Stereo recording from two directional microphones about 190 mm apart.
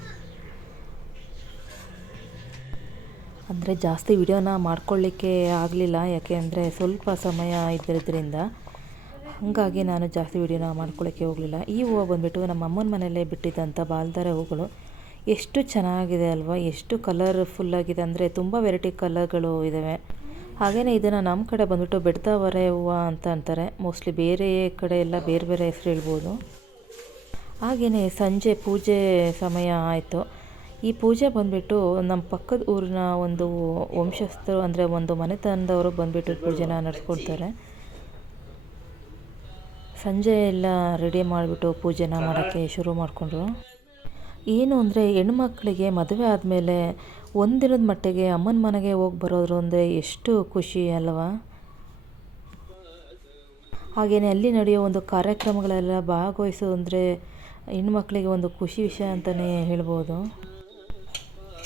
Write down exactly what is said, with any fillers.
ಅಂದರೆ ಜಾಸ್ತಿ ವಿಡಿಯೋನ ಮಾಡ್ಕೊಳ್ಳಿಕ್ಕೆ ಆಗಲಿಲ್ಲ, ಯಾಕೆ ಅಂದರೆ ಸ್ವಲ್ಪ ಸಮಯ ಇದ್ದಿದ್ದರಿಂದ ಹಾಗಾಗಿ ನಾನು ಜಾಸ್ತಿ ವಿಡಿಯೋನ ಮಾಡ್ಕೊಳ್ಳೋಕ್ಕೆ ಹೋಗಲಿಲ್ಲ. ಈ ಹೂವು ಬಂದುಬಿಟ್ಟು ನಮ್ಮ ಅಮ್ಮನ ಮನೆಯಲ್ಲೇ ಬಿಟ್ಟಿದ್ದಂಥ ಬಾಲ್ದಾರೆ ಹೂಗಳು. ಎಷ್ಟು ಚೆನ್ನಾಗಿದೆ ಅಲ್ವಾ, ಎಷ್ಟು ಕಲರ್ಫುಲ್ಲಾಗಿದೆ ಅಂದರೆ ತುಂಬ ವೆರೈಟಿ ಕಲರ್ಗಳು ಇದ್ದಾವೆ. ಹಾಗೆಯೇ ಇದನ್ನು ನಮ್ಮ ಕಡೆ ಬಂದುಬಿಟ್ಟು ಬೆಡ್ತಾವರೆ ಹೂವು ಅಂತ ಅಂತಾರೆ. ಮೋಸ್ಟ್ಲಿ ಬೇರೆ ಕಡೆ ಎಲ್ಲ ಬೇರೆ ಬೇರೆ ಹೆಸರು ಹೇಳ್ಬೋದು. ಹಾಗೆಯೇ ಸಂಜೆ ಪೂಜೆ ಸಮಯ ಆಯಿತು. ಈ ಪೂಜೆ ಬಂದುಬಿಟ್ಟು ನಮ್ಮ ಪಕ್ಕದ ಊರಿನ ಒಂದು ವಂಶಸ್ಥರು ಅಂದರೆ ಒಂದು ಮನೆತನದವರು ಬಂದುಬಿಟ್ಟು ಪೂಜೆನ ನಡೆಸ್ಕೊಡ್ತಾರೆ. ಸಂಜೆ ಎಲ್ಲ ರೆಡಿ ಮಾಡಿಬಿಟ್ಟು ಪೂಜೆನ ಮಾಡೋಕ್ಕೆ ಶುರು ಮಾಡಿಕೊಂಡ್ರು. ಏನು ಅಂದರೆ ಹೆಣ್ಮಕ್ಳಿಗೆ ಮದುವೆ ಆದಮೇಲೆ ಒಂದಿನದ ಮಟ್ಟಿಗೆ ಅಮ್ಮನ ಮನೆಗೆ ಹೋಗಿ ಬರೋದ್ರು ಅಂದರೆ ಎಷ್ಟು ಖುಷಿ ಅಲ್ವಾ. ಹಾಗೆಯೇ ಅಲ್ಲಿ ನಡೆಯೋ ಒಂದು ಕಾರ್ಯಕ್ರಮಗಳೆಲ್ಲ ಭಾಗವಹಿಸೋದು ಅಂದರೆ ಹೆಣ್ಮಕ್ಳಿಗೆ ಒಂದು ಖುಷಿ ವಿಷಯ ಅಂತಲೇ ಹೇಳ್ಬೋದು.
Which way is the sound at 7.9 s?
35° right (ahead or behind).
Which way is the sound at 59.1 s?
30° right (ahead or behind).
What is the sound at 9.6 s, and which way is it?
Speech, 35° right (ahead or behind).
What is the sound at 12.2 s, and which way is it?
Speech, 35° right (ahead or behind).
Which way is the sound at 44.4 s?
35° right (ahead or behind).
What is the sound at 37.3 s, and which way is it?
A woman's voice, 35° right (ahead or behind).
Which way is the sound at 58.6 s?
45° right (ahead or behind).